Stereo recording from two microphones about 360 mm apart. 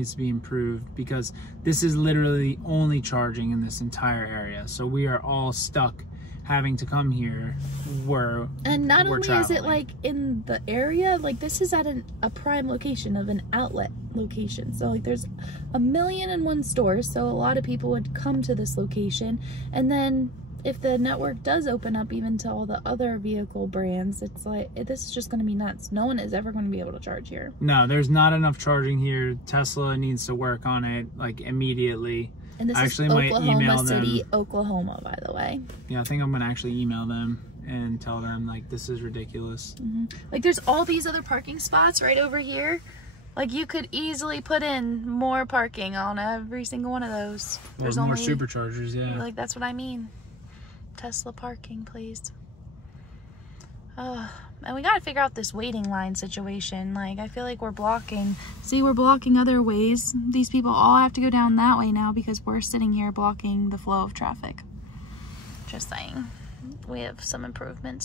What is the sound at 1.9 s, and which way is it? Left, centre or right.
Speech, centre.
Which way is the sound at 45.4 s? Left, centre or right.
Centre.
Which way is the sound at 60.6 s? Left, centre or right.
Left.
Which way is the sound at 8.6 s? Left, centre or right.
Centre.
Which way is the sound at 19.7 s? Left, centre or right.
Centre.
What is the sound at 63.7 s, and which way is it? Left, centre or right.
Speech, left.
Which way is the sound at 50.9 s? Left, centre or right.
Centre.